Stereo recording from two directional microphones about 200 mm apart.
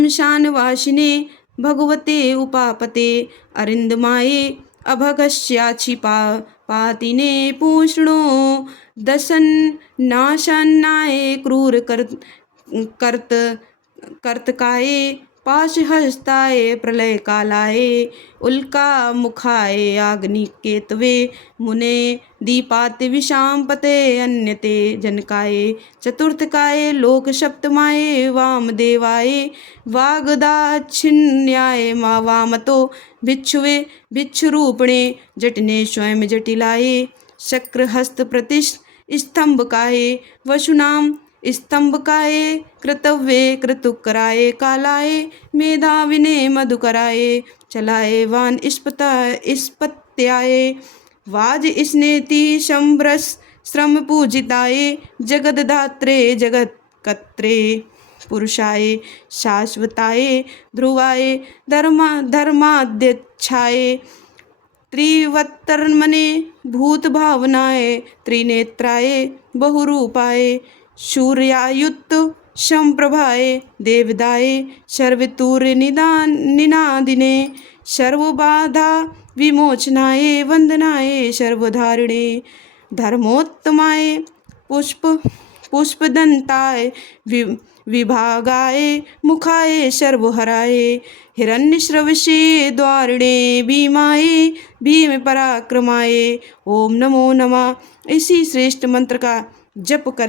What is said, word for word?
शानवाशिने भगवते उपापते अरिन्दमाये अभगस्याचि पा पातिने पूष्णो दशन नाशन्नाय क्रूर कर्त कर्त कर्तकाये पाशहस्ताय प्रलय कालाय उल्का मुखाय आग्निकेतवे मुने दीपाति विशांपते अन्यते जनकाय चतुर्थकाय लोक सप्तमाय वामदेवाय वागदाच्छिन्याय मा वामतो भिक्षुवे भिक्षुरूपिणे जटिने स्वयं जटिलाय शक्रहस्त प्रतिष्ठ स्तंभकाय वसुनाम स्तंभकाय कृतव्ये कृतुकराय कालाय मेधाविने मधुकराय चलाय वान स्पता स्पत्याय वाज स्नेति शंभ्रस श्रम पूजिताय जगद्धात्रे जगत्कर्त्रे पुरुषाय शाश्वताय ध्रुवाय धर्मा धर्माध्यक्षाय त्रिवत्तरमने भूत भावनाय त्रिनेत्राय बहुरूपाय सूर्यायुक्त संप्रभाय देवदाय सर्वतूर्य निदान निनादिने सर्वबाधा विमोचनाय वंदनाय सर्वधारिणे धर्मोत्तमाय पुष्प पुष्पदंताय वि विभागाय मुखाय सर्वहराय हिरण्यश्रवसे द्वारिणे भीमाय भीम पराक्रमाय ओम नमो नमः। इसी श्रेष्ठ मंत्र का जप कर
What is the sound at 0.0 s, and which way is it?
Speech, 55° left (ahead or behind).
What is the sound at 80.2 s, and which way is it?
Speech, 50° left (ahead or behind).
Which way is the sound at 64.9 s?
55° left (ahead or behind).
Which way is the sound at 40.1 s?
55° left (ahead or behind).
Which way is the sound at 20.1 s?
55° left (ahead or behind).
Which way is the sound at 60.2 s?
55° left (ahead or behind).